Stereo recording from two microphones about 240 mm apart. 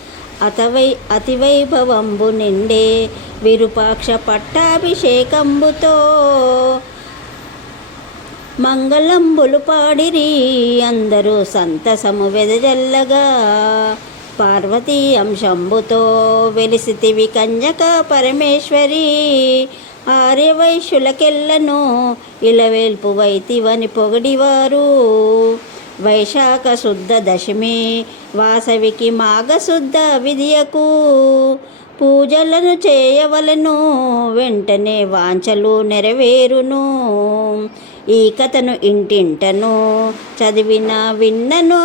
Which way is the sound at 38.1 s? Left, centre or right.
Left.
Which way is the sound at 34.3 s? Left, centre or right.
Left.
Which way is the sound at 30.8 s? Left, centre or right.
Left.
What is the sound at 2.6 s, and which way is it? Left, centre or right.
A woman's voice, left.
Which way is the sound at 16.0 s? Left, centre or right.
Left.